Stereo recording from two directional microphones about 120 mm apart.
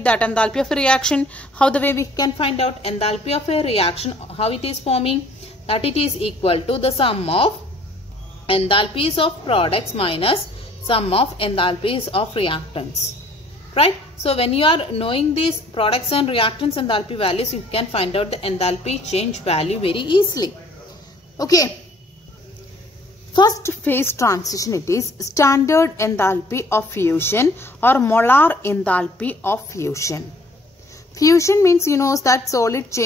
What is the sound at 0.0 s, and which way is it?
A woman's voice, 10° left (ahead or behind).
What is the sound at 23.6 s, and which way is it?
A woman's voice, 15° left (ahead or behind).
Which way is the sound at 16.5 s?
50° left (ahead or behind).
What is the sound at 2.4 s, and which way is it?
A woman's voice, 55° left (ahead or behind).